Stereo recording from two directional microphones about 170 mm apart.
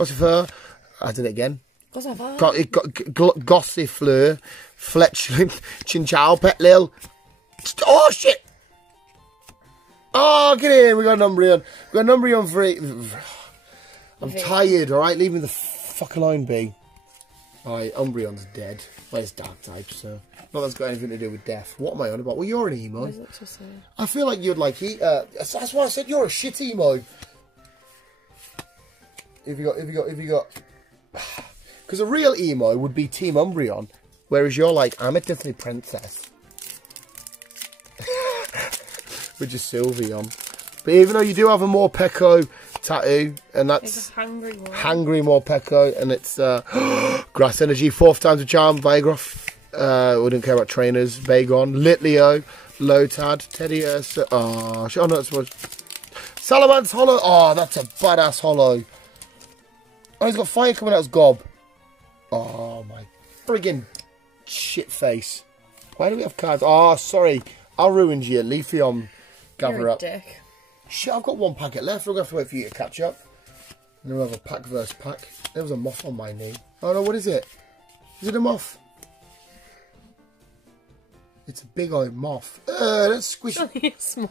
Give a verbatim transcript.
Gossifleur, I did it again. Gossifleur. Gossifleur, Fletchling, Chinchou, Petlil. Oh shit! Oh, get in, we got an Umbreon. We got an Umbreon for eight. I'm tired, alright? Leave me the fuck alone, B. Alright, Umbreon's dead. Well, it's dark type, so. Not that's got anything to do with death. What am I on about? Well, you're an emo. What does it say? I feel like you'd like eat. Uh, that's why I said you're a shit emo. If you got, if you got, if you got. Because a real emo would be Team Umbreon, whereas you're like, I'm a Disney princess. With your Sylveon. But even though you do have a Morpeko tattoo, and that's it's a hungry one. Hungry Morpeko, and it's uh, Grass Energy, fourth time's a charm, Vigroff. Uh, we don't care about trainers. Bagon, Litleo, Lotad, Teddy Ursa. Oh, oh no, that's what. Salamence Hollow. Oh, that's a badass Hollow. Oh, he's got fire coming out as Gob. Oh my friggin' shit face. Why do we have cards? Oh, sorry, I ruined you, Leafeon. Gather You're a up. Dick. Shit, I've got one packet left. We're gonna have to wait for you to catch up. And then we'll have a pack versus pack. There was a moth on my knee. Oh no, what is it? Is it a moth? It's a big old moth. Uh, that's squishy.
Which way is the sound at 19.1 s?
35° right (ahead or behind).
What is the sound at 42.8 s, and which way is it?
Speech, 5° left (ahead or behind).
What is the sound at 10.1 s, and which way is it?
Speech, 10° left (ahead or behind).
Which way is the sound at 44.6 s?
10° left (ahead or behind).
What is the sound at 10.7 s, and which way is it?
Speech, 25° right (ahead or behind).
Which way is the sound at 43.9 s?
55° left (ahead or behind).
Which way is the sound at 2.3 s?
10° left (ahead or behind).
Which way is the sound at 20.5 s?
15° right (ahead or behind).